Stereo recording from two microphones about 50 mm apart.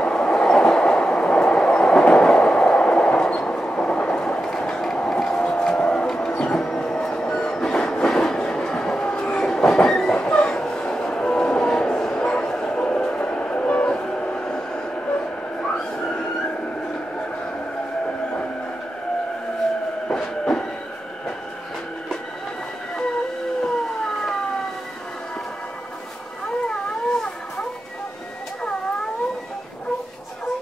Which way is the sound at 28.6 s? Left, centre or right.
Centre.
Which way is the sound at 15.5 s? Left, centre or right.
Left.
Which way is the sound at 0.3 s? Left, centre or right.
Centre.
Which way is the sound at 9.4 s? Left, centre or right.
Centre.